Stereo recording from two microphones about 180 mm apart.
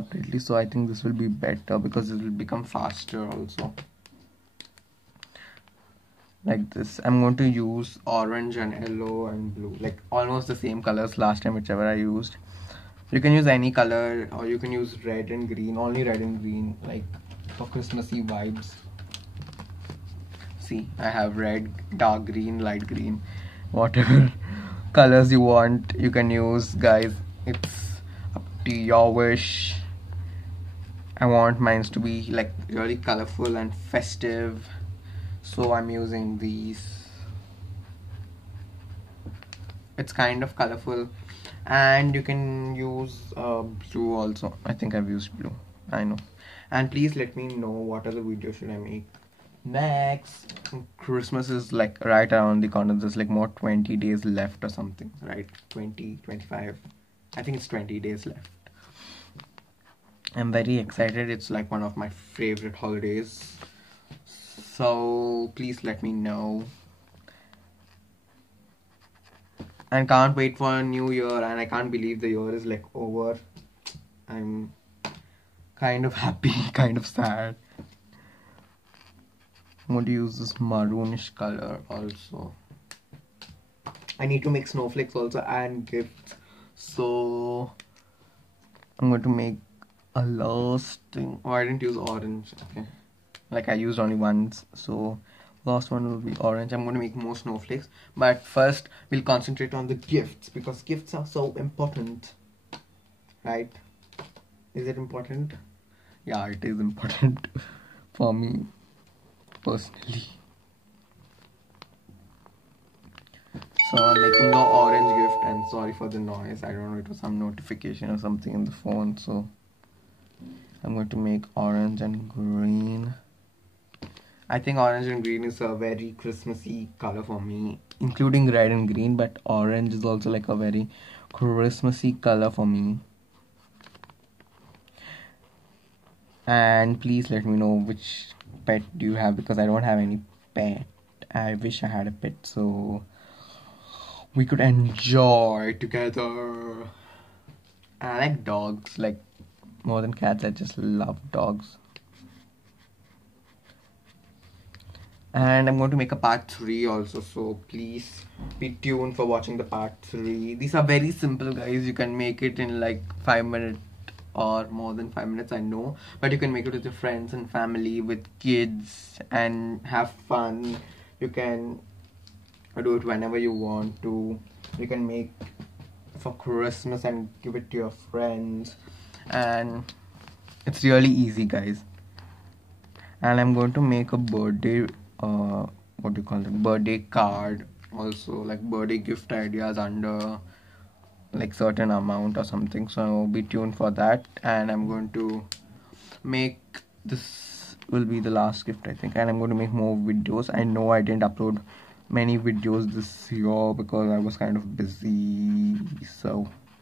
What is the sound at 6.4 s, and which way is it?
Speech, 10° right (ahead or behind).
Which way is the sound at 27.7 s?
10° right (ahead or behind).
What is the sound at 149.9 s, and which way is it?
Speech, 30° right (ahead or behind).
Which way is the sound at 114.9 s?
Centre (ahead or behind).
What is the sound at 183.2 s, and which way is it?
Speech, 10° right (ahead or behind).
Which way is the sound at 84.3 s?
10° right (ahead or behind).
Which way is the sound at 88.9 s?
15° right (ahead or behind).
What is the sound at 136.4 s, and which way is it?
Speech, 30° right (ahead or behind).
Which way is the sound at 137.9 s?
25° right (ahead or behind).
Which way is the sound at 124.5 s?
5° right (ahead or behind).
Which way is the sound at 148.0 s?
5° right (ahead or behind).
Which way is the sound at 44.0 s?
Centre (ahead or behind).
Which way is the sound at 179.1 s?
Centre (ahead or behind).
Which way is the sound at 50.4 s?
45° right (ahead or behind).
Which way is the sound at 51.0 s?
Centre (ahead or behind).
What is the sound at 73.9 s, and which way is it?
Music, 10° right (ahead or behind).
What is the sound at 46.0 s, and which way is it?
Speech, 5° right (ahead or behind).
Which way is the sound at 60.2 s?
10° right (ahead or behind).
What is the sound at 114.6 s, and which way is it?
Speech, 5° right (ahead or behind).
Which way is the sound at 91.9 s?
5° right (ahead or behind).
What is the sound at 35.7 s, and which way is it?
Speech, 15° right (ahead or behind).